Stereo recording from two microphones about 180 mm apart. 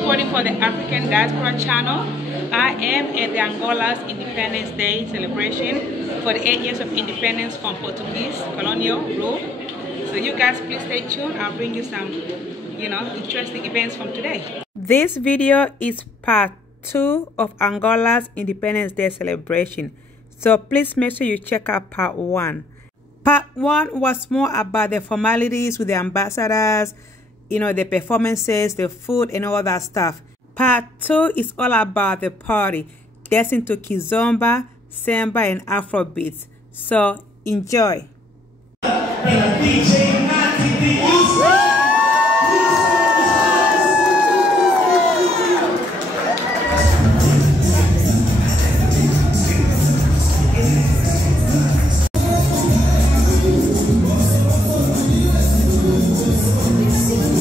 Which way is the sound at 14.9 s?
10° left (ahead or behind).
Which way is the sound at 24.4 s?
15° left (ahead or behind).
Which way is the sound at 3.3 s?
5° right (ahead or behind).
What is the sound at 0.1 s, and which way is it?
A woman's voice, 10° right (ahead or behind).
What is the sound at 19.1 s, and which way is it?
Speech, 10° left (ahead or behind).